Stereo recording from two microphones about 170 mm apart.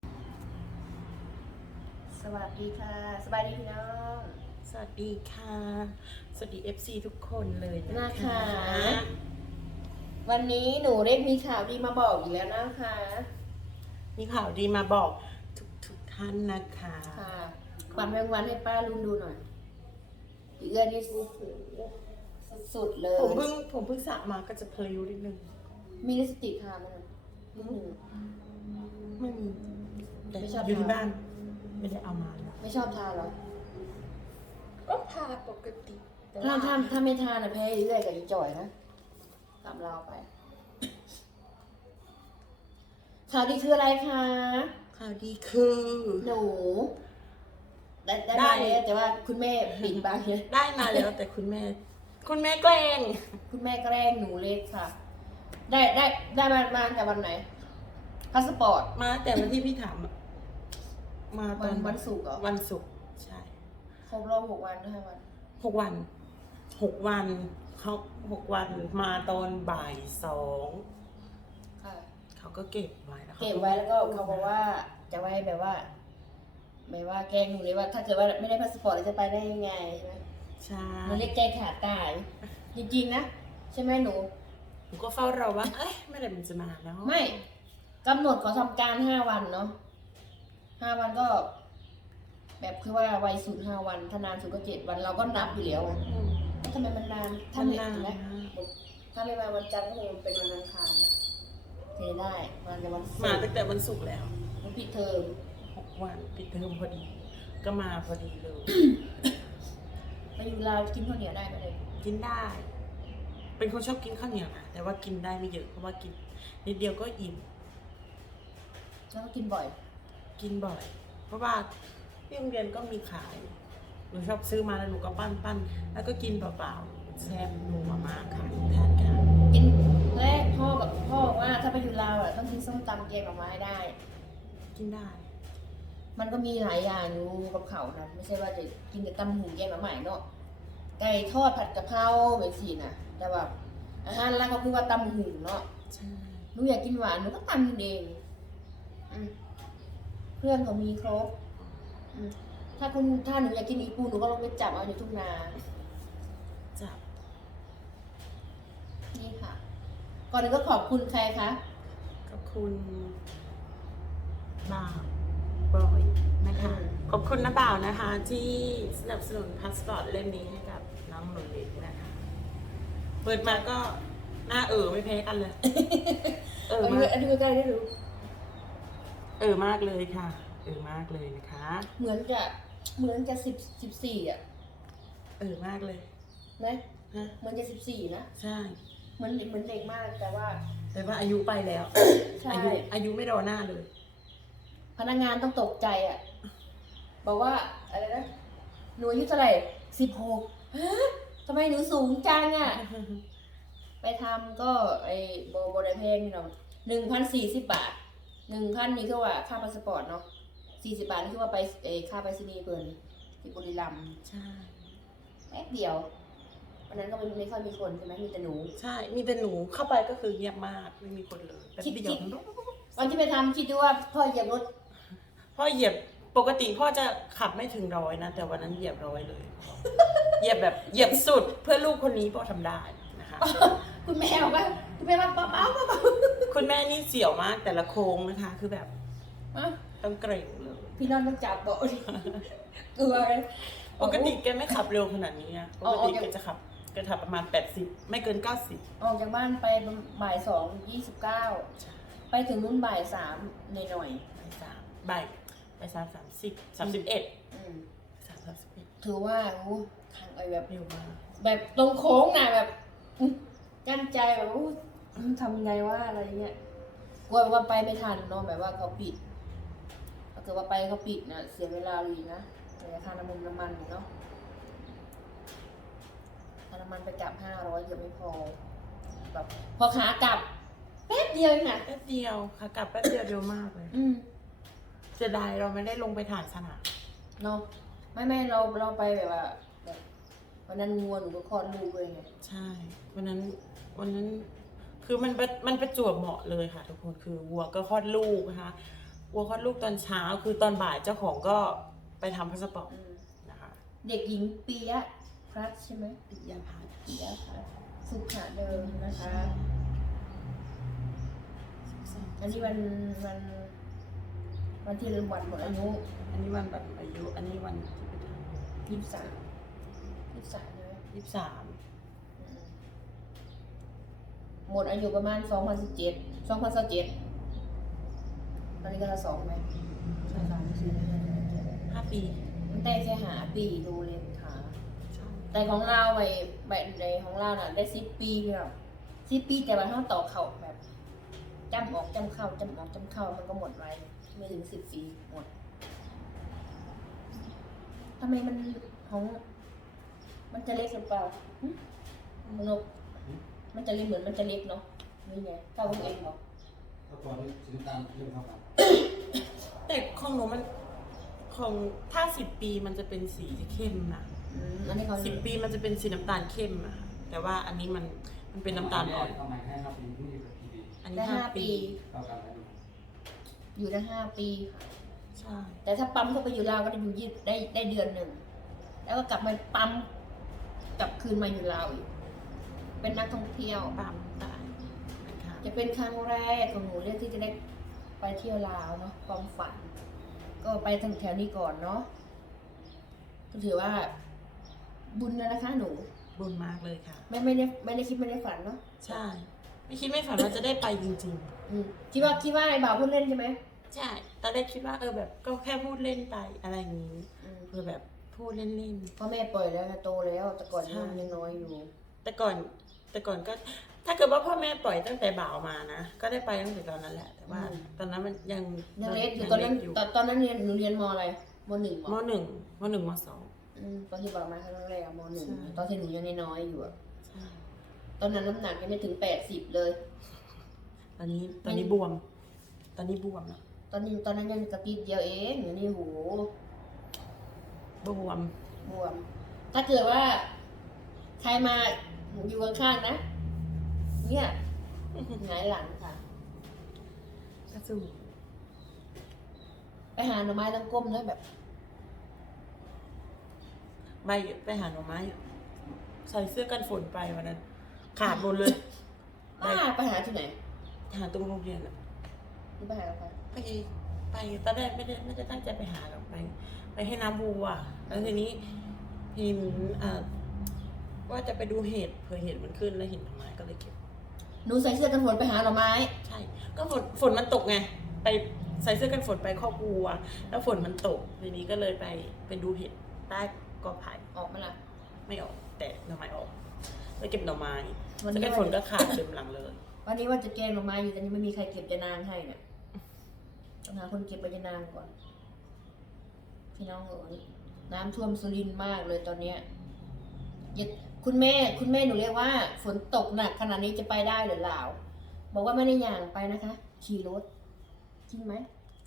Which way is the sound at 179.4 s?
10° left (ahead or behind).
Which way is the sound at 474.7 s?
25° right (ahead or behind).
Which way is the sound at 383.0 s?
25° right (ahead or behind).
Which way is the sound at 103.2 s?
5° left (ahead or behind).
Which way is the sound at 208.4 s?
20° right (ahead or behind).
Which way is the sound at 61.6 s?
25° right (ahead or behind).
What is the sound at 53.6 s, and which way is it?
A woman's voice, 25° right (ahead or behind).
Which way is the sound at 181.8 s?
30° right (ahead or behind).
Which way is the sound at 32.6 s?
25° right (ahead or behind).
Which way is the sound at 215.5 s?
20° right (ahead or behind).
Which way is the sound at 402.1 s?
25° right (ahead or behind).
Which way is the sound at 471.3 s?
5° left (ahead or behind).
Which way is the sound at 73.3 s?
25° right (ahead or behind).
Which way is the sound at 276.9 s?
20° right (ahead or behind).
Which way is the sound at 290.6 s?
20° right (ahead or behind).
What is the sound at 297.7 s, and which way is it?
A man's voice, 5° left (ahead or behind).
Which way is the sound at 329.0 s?
20° right (ahead or behind).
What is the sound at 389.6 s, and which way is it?
A woman's voice, 25° right (ahead or behind).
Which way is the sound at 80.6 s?
5° left (ahead or behind).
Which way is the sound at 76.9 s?
25° right (ahead or behind).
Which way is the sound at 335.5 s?
20° right (ahead or behind).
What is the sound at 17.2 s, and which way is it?
A woman's voice, 20° right (ahead or behind).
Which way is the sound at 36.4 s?
25° right (ahead or behind).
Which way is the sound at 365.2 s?
5° left (ahead or behind).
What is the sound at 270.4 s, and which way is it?
A woman's voice, 20° right (ahead or behind).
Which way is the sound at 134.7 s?
5° left (ahead or behind).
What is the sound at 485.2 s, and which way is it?
Speech, 5° left (ahead or behind).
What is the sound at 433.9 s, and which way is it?
A woman's voice, 25° right (ahead or behind).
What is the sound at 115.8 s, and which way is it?
Speech, 5° left (ahead or behind).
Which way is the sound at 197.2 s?
20° right (ahead or behind).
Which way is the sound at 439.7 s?
30° right (ahead or behind).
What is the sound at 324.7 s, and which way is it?
A woman's voice, 30° right (ahead or behind).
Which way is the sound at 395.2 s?
20° right (ahead or behind).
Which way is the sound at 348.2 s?
20° right (ahead or behind).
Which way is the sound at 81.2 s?
35° right (ahead or behind).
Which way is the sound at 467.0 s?
10° left (ahead or behind).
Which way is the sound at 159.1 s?
20° right (ahead or behind).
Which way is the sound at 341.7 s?
25° right (ahead or behind).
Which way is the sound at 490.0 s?
25° right (ahead or behind).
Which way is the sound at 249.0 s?
20° right (ahead or behind).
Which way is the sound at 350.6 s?
25° right (ahead or behind).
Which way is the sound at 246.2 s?
10° left (ahead or behind).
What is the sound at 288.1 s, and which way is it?
Speech, 20° right (ahead or behind).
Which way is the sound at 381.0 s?
20° right (ahead or behind).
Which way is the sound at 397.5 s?
25° right (ahead or behind).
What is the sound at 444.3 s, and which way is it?
A woman's voice, 25° right (ahead or behind).